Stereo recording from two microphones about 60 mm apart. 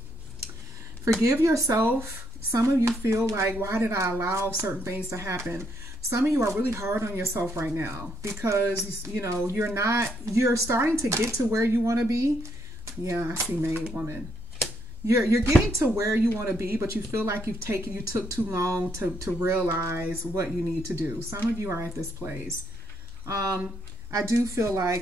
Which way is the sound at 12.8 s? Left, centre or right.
Right.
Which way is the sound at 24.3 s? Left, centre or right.
Right.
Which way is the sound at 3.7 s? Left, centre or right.
Right.